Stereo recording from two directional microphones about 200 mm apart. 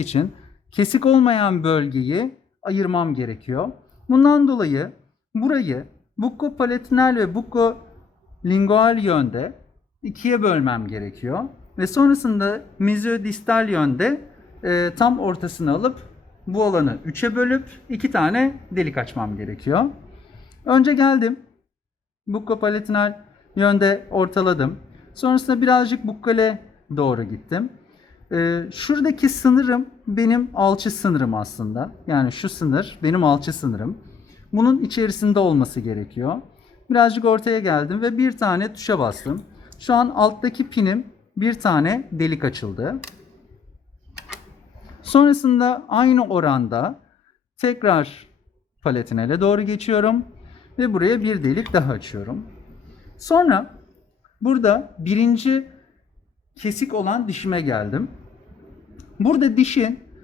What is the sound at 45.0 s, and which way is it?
Speech, 25° left (ahead or behind).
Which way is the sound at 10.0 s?
40° left (ahead or behind).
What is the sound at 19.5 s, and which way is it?
Speech, 25° left (ahead or behind).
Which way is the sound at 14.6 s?
15° left (ahead or behind).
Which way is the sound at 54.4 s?
35° left (ahead or behind).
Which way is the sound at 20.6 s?
25° left (ahead or behind).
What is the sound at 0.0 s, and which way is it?
Speech, 30° left (ahead or behind).